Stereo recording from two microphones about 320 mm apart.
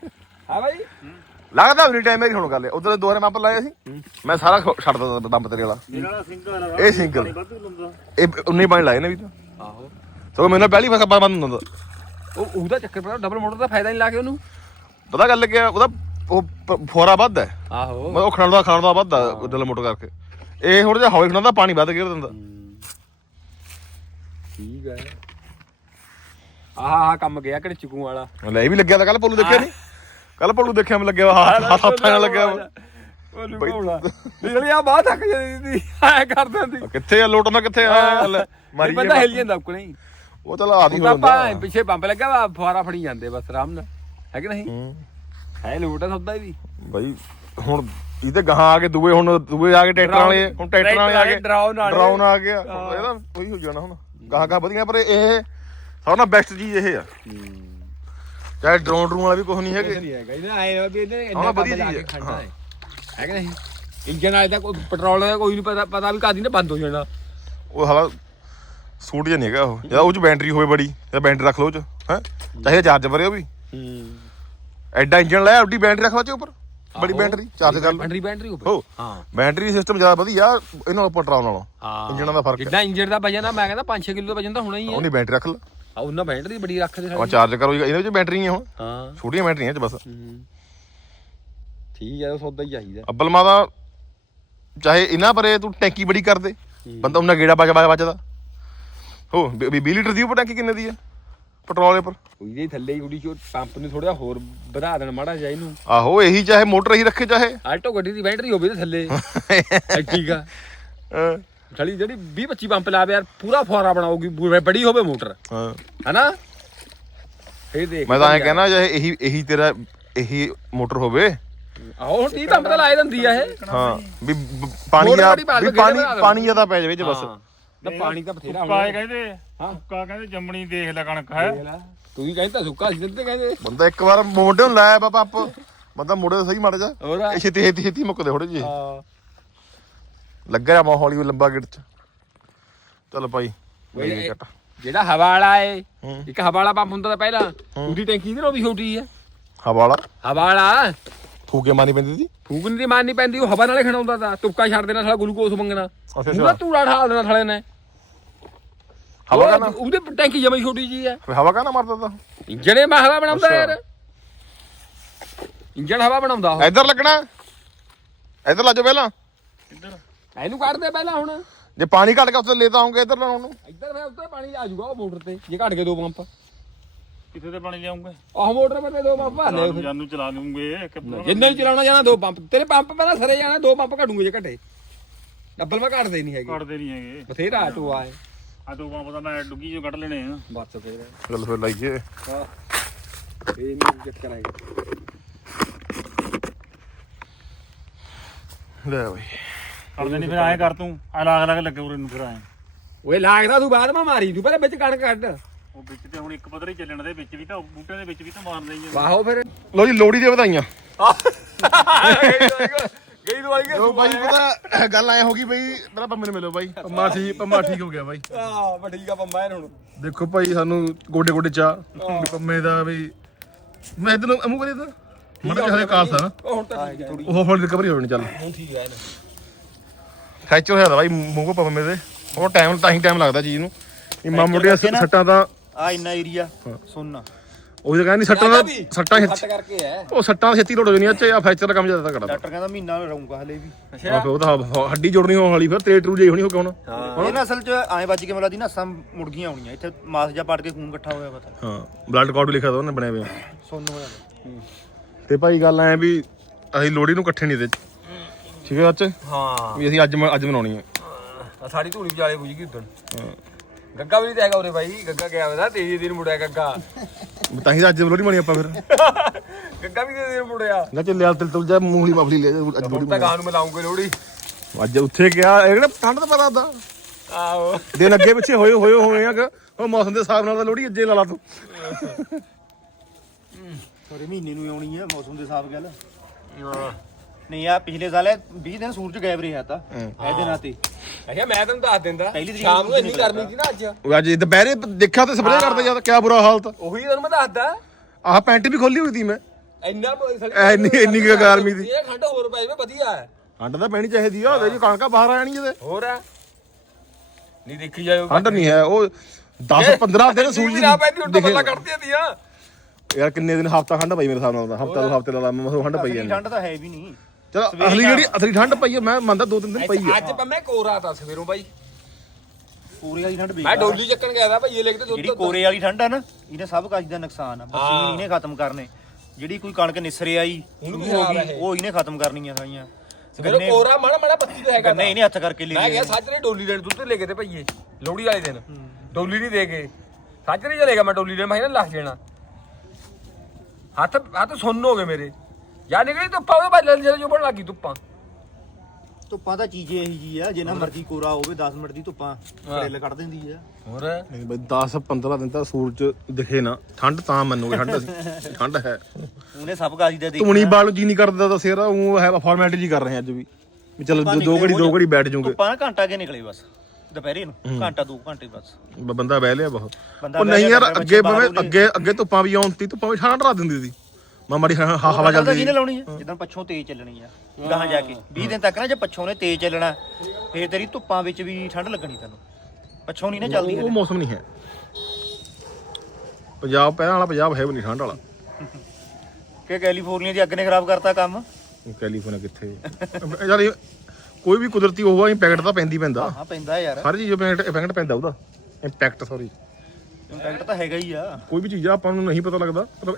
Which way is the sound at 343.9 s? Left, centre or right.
Centre.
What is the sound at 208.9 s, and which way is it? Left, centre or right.
A man's voice, right.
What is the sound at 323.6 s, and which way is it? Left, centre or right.
A man's voice, centre.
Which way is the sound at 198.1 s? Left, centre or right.
Centre.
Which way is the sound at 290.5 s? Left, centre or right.
Centre.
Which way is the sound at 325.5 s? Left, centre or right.
Centre.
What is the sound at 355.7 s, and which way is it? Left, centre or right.
A man's voice, centre.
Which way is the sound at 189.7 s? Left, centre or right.
Centre.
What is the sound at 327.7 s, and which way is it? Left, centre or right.
Speech, centre.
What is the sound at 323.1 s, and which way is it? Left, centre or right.
Speech, centre.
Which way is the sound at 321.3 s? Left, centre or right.
Centre.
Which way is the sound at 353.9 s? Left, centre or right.
Centre.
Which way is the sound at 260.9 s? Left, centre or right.
Centre.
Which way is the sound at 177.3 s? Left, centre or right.
Centre.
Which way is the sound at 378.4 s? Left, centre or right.
Centre.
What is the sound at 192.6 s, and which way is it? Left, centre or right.
Walk, centre.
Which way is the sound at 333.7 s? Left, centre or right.
Right.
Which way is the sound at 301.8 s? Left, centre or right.
Centre.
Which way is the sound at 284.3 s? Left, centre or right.
Centre.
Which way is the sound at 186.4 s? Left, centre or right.
Centre.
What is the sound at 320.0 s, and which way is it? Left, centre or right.
Speech, centre.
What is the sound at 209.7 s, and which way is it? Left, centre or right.
Speech, centre.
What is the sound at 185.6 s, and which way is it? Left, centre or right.
A man's voice, right.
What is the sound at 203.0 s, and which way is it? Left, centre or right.
A man's voice, right.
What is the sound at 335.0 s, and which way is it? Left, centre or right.
Speech, centre.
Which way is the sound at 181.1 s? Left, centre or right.
Right.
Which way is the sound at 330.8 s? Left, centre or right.
Centre.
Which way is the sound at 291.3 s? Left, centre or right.
Centre.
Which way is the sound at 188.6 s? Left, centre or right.
Centre.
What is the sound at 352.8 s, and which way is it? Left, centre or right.
Speech, centre.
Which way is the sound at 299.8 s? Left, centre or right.
Centre.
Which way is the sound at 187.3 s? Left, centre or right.
Right.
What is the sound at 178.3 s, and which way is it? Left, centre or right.
A man's voice, right.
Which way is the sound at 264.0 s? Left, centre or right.
Centre.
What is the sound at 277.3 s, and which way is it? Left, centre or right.
Speech, centre.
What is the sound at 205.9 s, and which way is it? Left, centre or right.
Speech, centre.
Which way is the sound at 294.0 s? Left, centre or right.
Centre.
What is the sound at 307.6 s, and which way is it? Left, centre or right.
A man's voice, centre.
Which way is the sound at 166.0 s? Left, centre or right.
Centre.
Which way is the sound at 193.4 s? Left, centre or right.
Centre.